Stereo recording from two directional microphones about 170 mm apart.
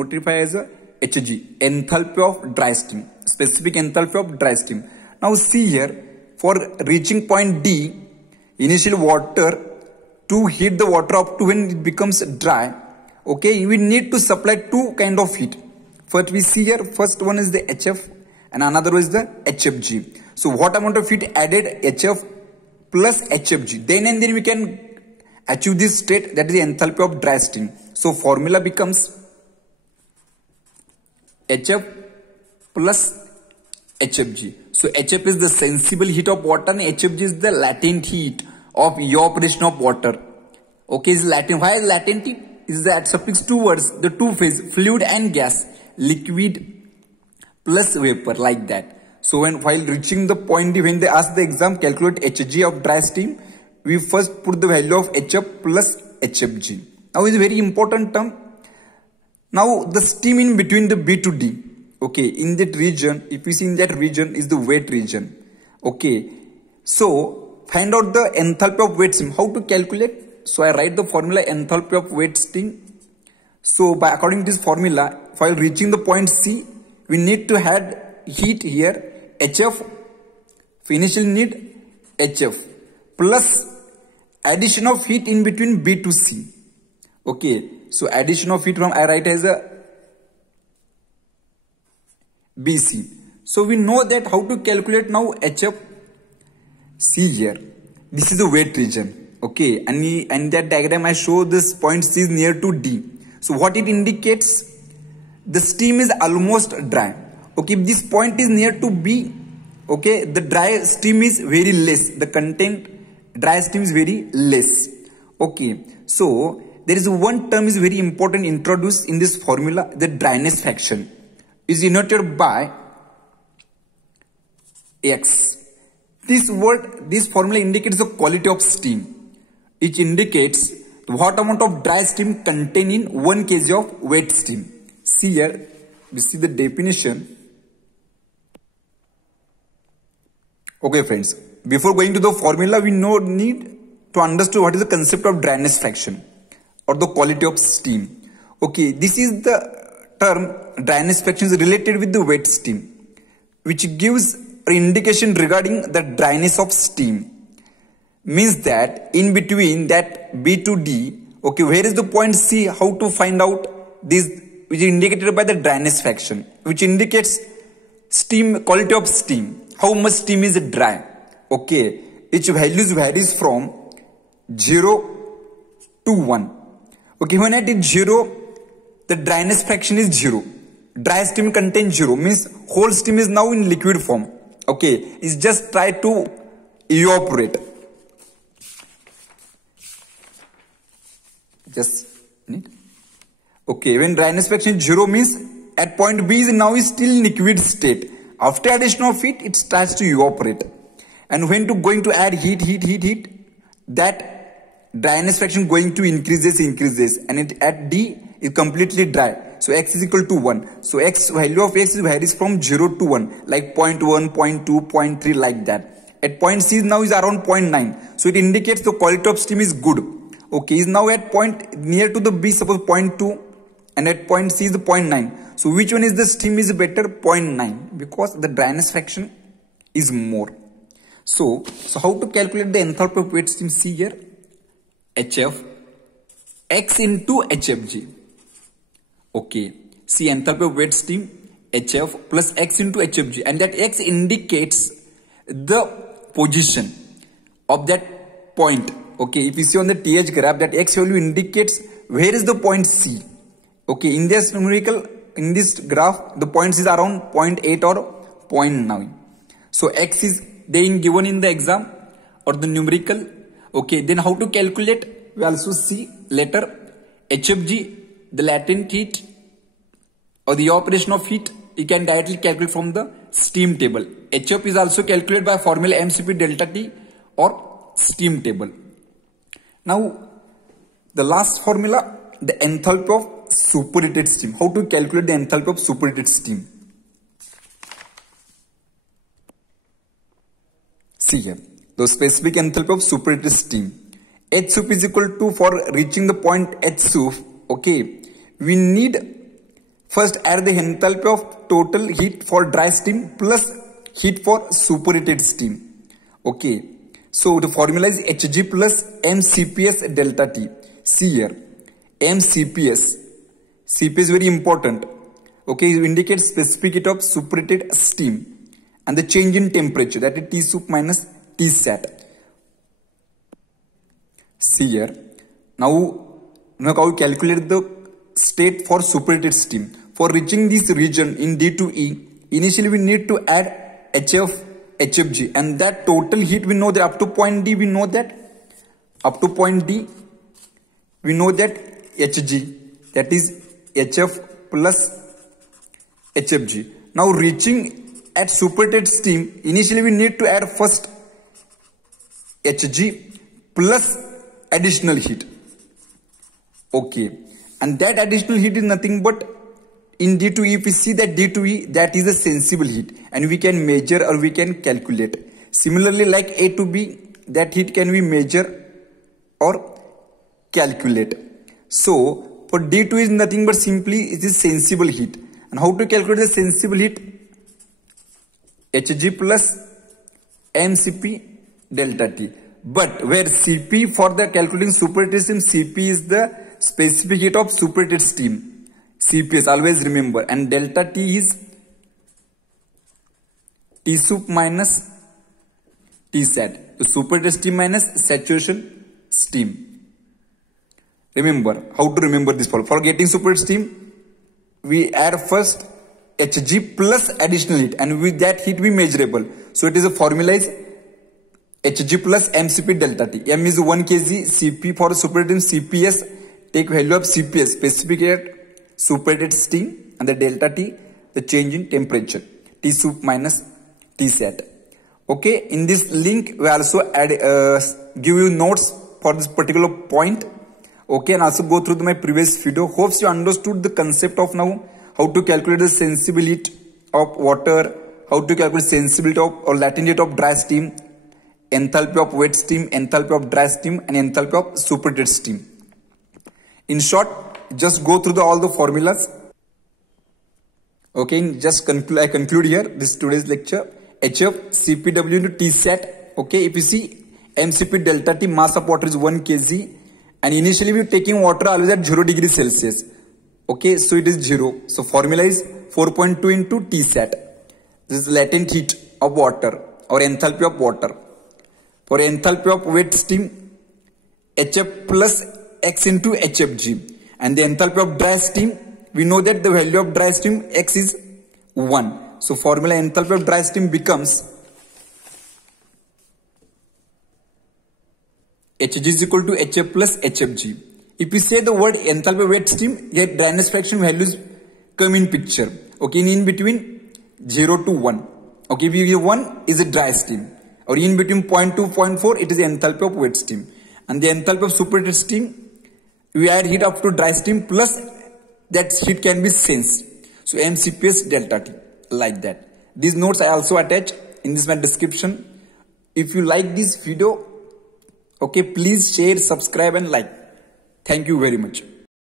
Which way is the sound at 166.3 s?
20° right (ahead or behind).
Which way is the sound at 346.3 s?
20° right (ahead or behind).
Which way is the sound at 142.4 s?
20° right (ahead or behind).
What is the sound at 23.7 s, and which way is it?
A man's voice, 25° right (ahead or behind).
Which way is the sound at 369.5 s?
25° right (ahead or behind).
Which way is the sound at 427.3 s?
20° right (ahead or behind).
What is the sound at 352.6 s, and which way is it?
A man's voice, 25° right (ahead or behind).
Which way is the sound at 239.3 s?
35° right (ahead or behind).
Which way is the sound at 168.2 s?
10° right (ahead or behind).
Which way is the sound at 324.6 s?
25° right (ahead or behind).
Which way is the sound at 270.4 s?
30° right (ahead or behind).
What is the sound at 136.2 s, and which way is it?
A man's voice, 30° right (ahead or behind).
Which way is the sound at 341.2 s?
20° right (ahead or behind).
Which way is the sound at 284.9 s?
25° right (ahead or behind).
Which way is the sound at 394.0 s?
25° right (ahead or behind).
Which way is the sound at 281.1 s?
25° right (ahead or behind).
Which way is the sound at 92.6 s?
20° right (ahead or behind).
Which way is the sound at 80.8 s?
25° right (ahead or behind).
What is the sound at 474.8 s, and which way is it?
A man's voice, 30° right (ahead or behind).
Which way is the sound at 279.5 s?
25° right (ahead or behind).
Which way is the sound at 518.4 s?
30° right (ahead or behind).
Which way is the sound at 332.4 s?
25° right (ahead or behind).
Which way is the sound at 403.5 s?
25° right (ahead or behind).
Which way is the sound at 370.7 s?
25° right (ahead or behind).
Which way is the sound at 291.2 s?
25° right (ahead or behind).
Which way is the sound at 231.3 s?
30° right (ahead or behind).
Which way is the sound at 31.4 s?
25° right (ahead or behind).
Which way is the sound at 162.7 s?
Centre (ahead or behind).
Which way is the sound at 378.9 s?
25° right (ahead or behind).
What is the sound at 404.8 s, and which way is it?
A woman's voice, 25° right (ahead or behind).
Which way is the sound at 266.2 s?
35° right (ahead or behind).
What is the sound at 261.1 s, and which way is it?
A man's voice, 30° right (ahead or behind).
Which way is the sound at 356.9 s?
25° right (ahead or behind).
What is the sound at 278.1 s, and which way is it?
A man's voice, 30° right (ahead or behind).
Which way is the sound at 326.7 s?
25° right (ahead or behind).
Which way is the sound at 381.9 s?
25° right (ahead or behind).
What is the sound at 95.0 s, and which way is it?
A man's voice, 30° right (ahead or behind).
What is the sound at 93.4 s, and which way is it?
A man's voice, 35° right (ahead or behind).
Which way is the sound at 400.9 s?
25° right (ahead or behind).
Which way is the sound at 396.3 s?
25° right (ahead or behind).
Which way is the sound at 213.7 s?
20° right (ahead or behind).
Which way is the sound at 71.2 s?
30° right (ahead or behind).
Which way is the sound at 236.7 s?
35° right (ahead or behind).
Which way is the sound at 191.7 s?
25° right (ahead or behind).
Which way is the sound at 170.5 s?
15° right (ahead or behind).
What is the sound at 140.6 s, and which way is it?
A man's voice, 25° right (ahead or behind).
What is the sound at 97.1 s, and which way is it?
A man's voice, 25° right (ahead or behind).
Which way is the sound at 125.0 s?
25° right (ahead or behind).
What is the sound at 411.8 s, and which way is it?
A woman's voice, 25° right (ahead or behind).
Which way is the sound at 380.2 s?
25° right (ahead or behind).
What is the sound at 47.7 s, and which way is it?
A man's voice, 25° right (ahead or behind).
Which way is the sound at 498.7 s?
30° right (ahead or behind).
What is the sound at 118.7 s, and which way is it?
A man's voice, 20° right (ahead or behind).